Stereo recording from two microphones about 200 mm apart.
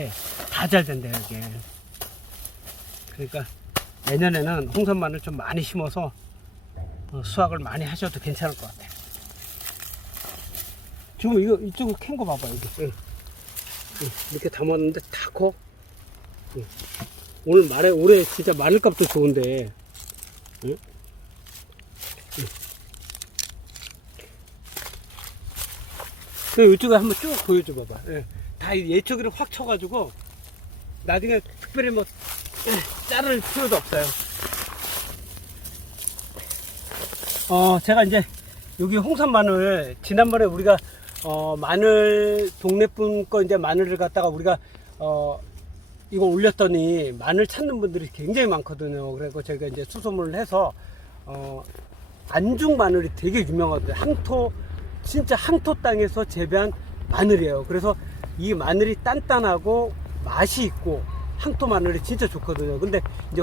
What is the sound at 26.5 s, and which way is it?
Speech, 40° right (ahead or behind).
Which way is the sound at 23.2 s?
20° right (ahead or behind).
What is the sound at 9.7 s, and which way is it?
Crumpling, 10° right (ahead or behind).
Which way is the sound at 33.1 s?
30° left (ahead or behind).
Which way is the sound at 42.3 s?
10° right (ahead or behind).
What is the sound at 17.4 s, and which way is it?
Speech, 35° right (ahead or behind).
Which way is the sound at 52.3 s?
15° right (ahead or behind).